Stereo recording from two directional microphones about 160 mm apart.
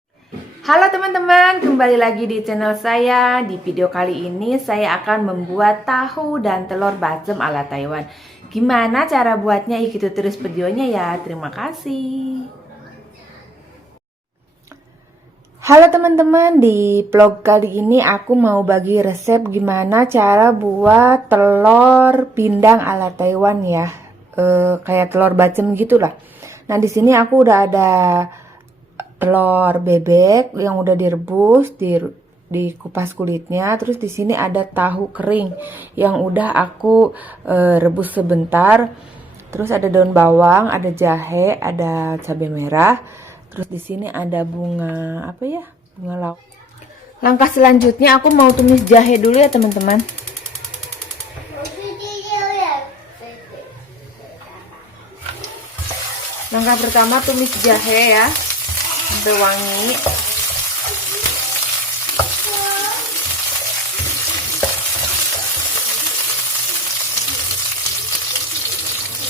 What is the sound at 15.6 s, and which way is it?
A woman's voice, 15° right (ahead or behind).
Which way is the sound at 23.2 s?
15° right (ahead or behind).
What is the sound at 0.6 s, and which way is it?
A woman's voice, centre (ahead or behind).